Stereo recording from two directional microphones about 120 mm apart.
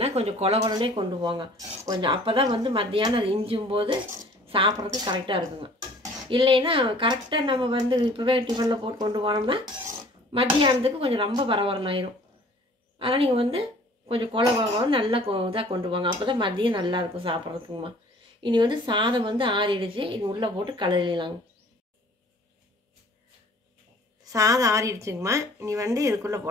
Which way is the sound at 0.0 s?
60° right (ahead or behind).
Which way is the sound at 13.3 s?
50° right (ahead or behind).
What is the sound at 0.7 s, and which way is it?
A woman's voice, 40° right (ahead or behind).